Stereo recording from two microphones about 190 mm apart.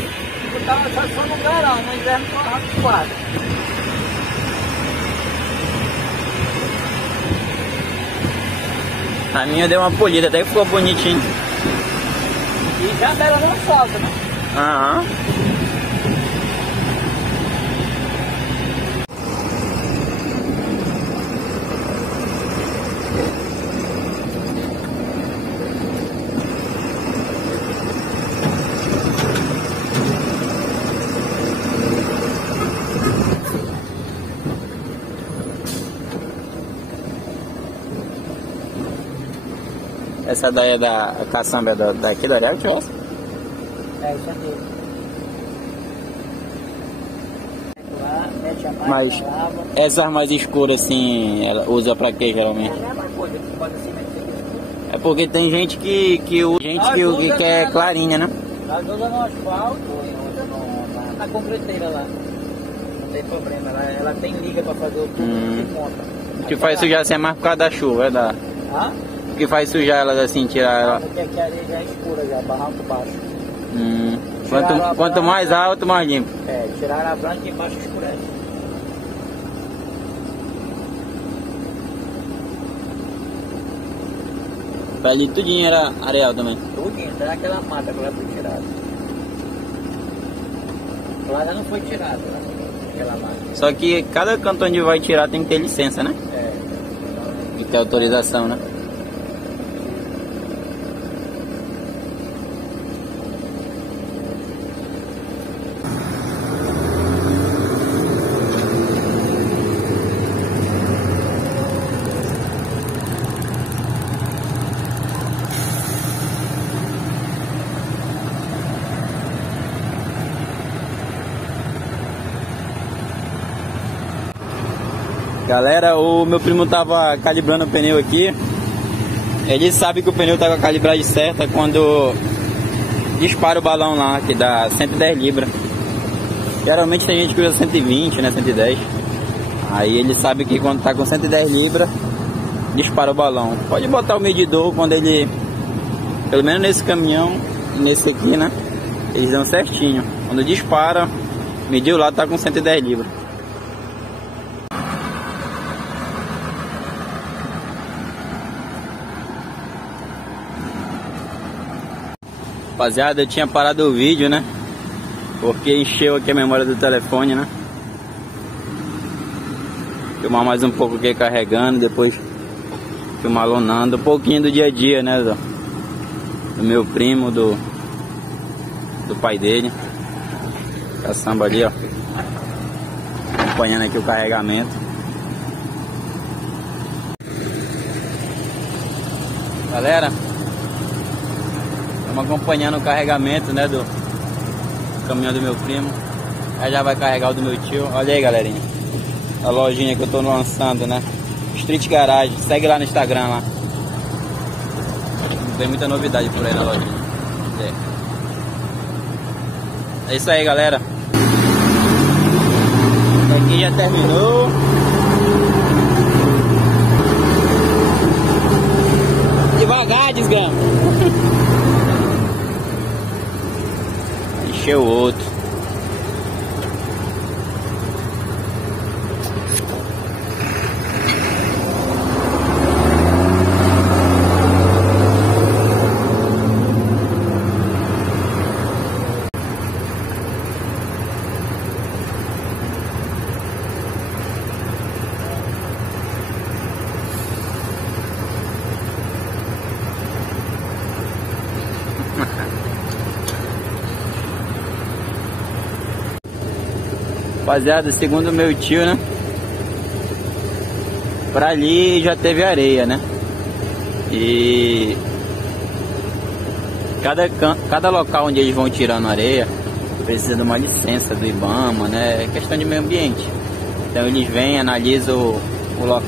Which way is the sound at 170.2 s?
Centre (ahead or behind).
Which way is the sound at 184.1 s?
15° left (ahead or behind).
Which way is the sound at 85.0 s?
25° right (ahead or behind).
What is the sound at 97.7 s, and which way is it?
Speech, 25° left (ahead or behind).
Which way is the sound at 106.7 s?
65° right (ahead or behind).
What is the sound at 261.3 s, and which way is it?
Speech, 5° right (ahead or behind).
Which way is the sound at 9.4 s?
Centre (ahead or behind).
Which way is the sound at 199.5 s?
Centre (ahead or behind).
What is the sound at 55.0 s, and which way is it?
Speech, 30° left (ahead or behind).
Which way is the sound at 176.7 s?
10° left (ahead or behind).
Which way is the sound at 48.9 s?
20° left (ahead or behind).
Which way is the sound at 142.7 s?
10° right (ahead or behind).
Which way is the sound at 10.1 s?
5° left (ahead or behind).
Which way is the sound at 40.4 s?
20° left (ahead or behind).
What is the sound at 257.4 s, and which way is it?
Speech, 5° right (ahead or behind).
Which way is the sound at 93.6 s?
Centre (ahead or behind).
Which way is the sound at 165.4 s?
5° left (ahead or behind).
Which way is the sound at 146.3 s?
Centre (ahead or behind).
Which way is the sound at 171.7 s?
15° left (ahead or behind).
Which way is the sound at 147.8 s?
20° right (ahead or behind).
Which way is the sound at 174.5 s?
10° left (ahead or behind).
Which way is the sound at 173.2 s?
5° left (ahead or behind).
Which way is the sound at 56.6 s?
15° left (ahead or behind).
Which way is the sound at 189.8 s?
Centre (ahead or behind).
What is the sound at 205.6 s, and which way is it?
Speech, centre (ahead or behind).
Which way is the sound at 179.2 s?
10° left (ahead or behind).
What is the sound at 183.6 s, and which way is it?
Speech, 15° left (ahead or behind).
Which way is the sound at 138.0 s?
10° right (ahead or behind).